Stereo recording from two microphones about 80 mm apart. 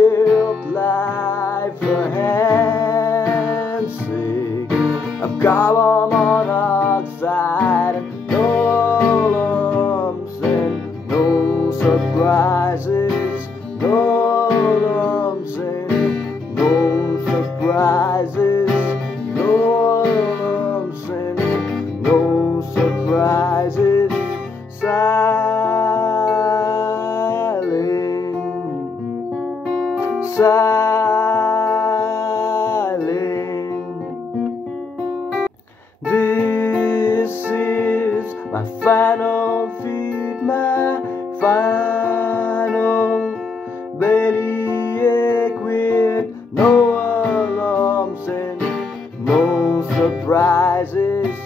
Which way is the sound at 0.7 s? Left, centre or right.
Left.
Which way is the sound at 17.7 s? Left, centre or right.
Left.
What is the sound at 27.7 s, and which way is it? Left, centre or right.
Music, left.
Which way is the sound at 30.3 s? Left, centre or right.
Left.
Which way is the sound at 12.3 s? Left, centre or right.
Left.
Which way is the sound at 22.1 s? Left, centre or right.
Left.